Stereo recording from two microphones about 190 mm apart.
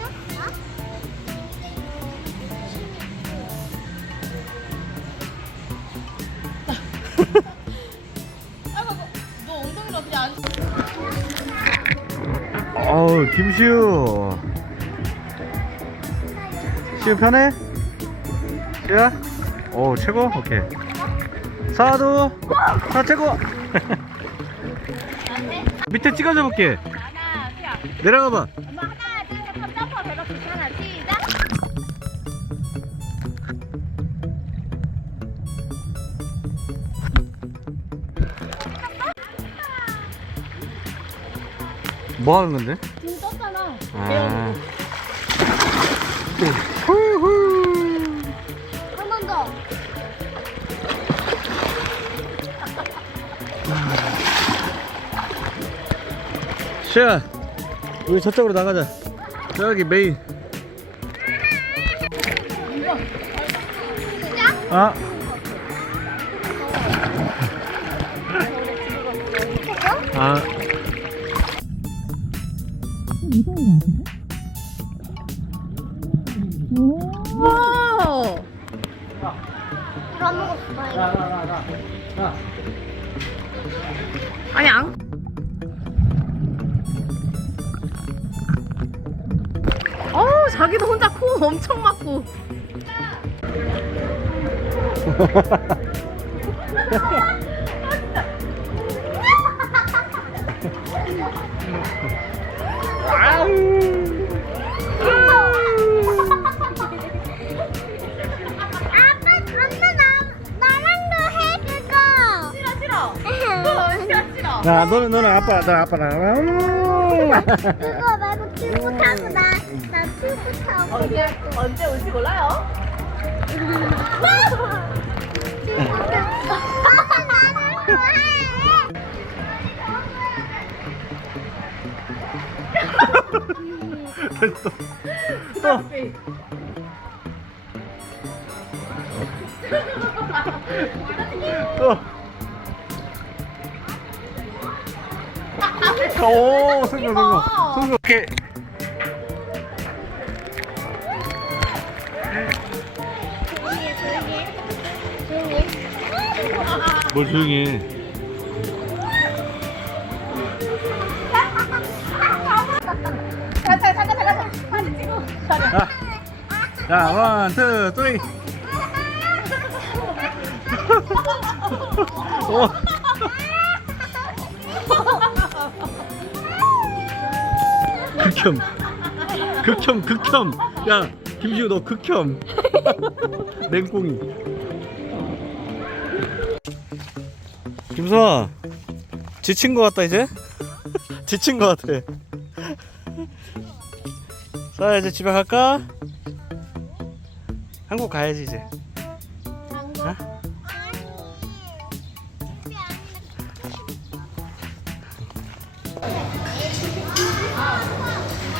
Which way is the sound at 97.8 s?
Centre (ahead or behind).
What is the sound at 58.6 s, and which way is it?
Speech, 15° right (ahead or behind).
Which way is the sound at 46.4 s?
10° right (ahead or behind).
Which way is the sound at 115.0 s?
30° right (ahead or behind).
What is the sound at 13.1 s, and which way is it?
Speech, 20° right (ahead or behind).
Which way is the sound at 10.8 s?
Centre (ahead or behind).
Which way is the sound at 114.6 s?
15° right (ahead or behind).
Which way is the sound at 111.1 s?
Centre (ahead or behind).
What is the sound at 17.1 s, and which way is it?
Speech, 20° right (ahead or behind).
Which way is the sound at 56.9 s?
5° right (ahead or behind).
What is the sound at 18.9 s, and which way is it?
Speech, 20° right (ahead or behind).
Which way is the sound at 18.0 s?
Centre (ahead or behind).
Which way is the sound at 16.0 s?
Centre (ahead or behind).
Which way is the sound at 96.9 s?
Centre (ahead or behind).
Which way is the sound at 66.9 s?
Centre (ahead or behind).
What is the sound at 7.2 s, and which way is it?
Music, centre (ahead or behind).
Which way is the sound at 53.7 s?
20° right (ahead or behind).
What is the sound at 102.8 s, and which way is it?
Music, centre (ahead or behind).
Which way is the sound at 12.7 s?
20° right (ahead or behind).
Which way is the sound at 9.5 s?
35° left (ahead or behind).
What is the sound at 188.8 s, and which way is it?
Music, 5° right (ahead or behind).